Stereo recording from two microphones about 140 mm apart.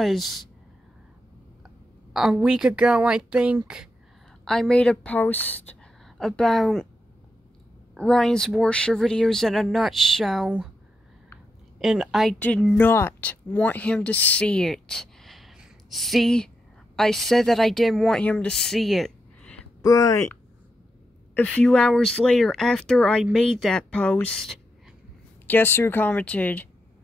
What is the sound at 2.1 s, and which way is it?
A woman's voice, 5° right (ahead or behind).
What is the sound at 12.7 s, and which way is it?
A woman's voice, 15° left (ahead or behind).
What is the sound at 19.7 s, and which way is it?
Speech, 25° left (ahead or behind).